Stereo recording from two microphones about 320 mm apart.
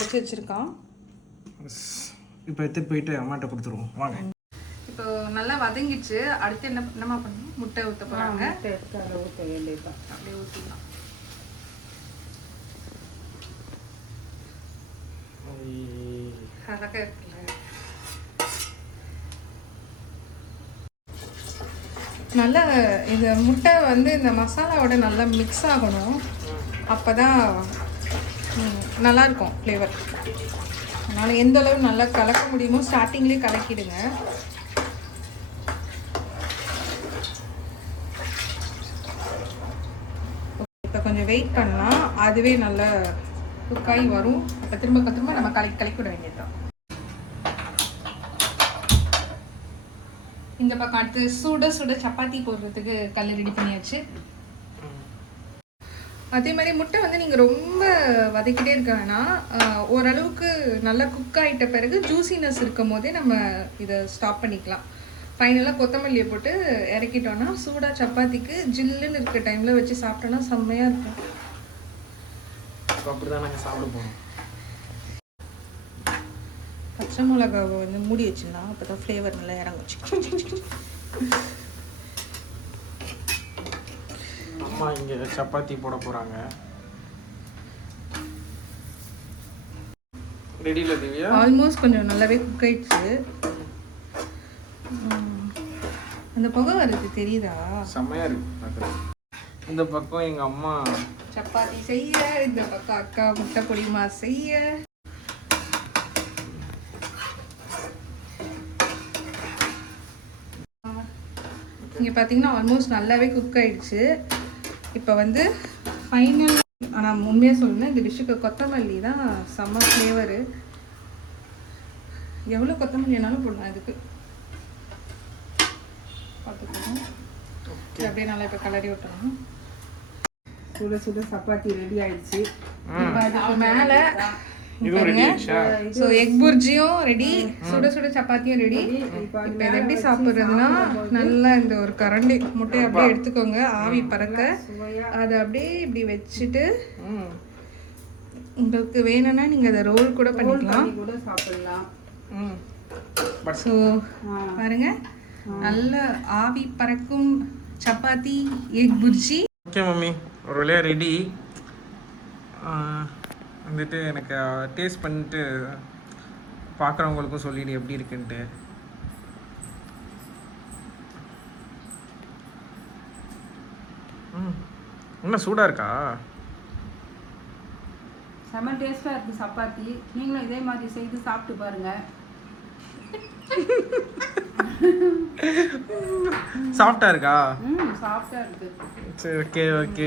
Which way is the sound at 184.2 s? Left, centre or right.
Centre.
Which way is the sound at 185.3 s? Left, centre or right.
Centre.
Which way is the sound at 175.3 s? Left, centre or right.
Centre.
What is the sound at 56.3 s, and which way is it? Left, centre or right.
A woman's voice, right.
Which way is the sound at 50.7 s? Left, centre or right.
Centre.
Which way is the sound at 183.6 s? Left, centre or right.
Centre.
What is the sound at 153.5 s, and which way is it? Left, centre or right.
A woman's voice, right.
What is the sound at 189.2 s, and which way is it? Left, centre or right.
A man's voice, centre.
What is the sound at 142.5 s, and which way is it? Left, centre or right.
A woman's voice, right.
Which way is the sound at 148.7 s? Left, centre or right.
Right.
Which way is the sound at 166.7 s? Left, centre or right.
Centre.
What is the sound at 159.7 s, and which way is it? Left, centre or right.
Speech, centre.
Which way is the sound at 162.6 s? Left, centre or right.
Centre.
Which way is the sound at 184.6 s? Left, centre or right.
Centre.